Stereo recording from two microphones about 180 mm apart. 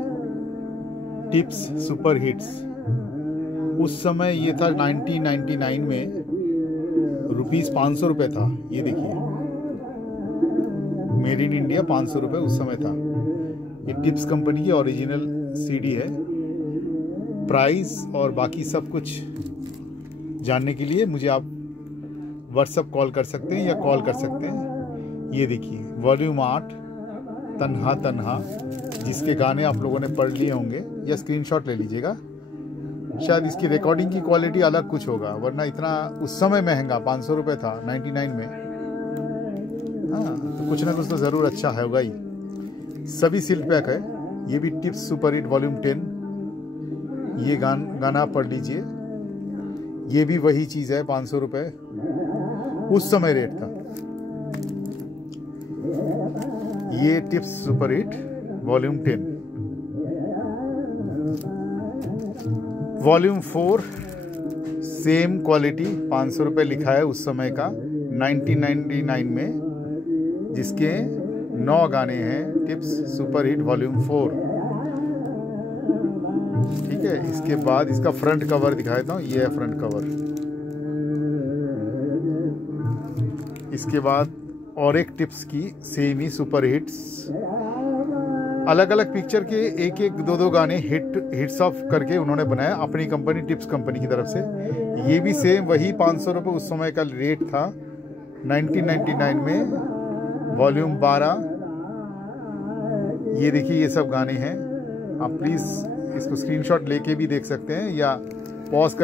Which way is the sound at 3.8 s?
30° left (ahead or behind).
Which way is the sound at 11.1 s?
30° left (ahead or behind).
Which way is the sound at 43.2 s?
20° left (ahead or behind).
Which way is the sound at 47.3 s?
20° left (ahead or behind).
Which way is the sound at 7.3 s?
30° left (ahead or behind).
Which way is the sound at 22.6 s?
35° left (ahead or behind).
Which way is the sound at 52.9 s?
20° left (ahead or behind).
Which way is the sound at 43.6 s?
20° left (ahead or behind).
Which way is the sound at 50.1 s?
20° left (ahead or behind).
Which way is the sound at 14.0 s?
25° left (ahead or behind).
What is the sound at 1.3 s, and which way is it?
Speech, 30° left (ahead or behind).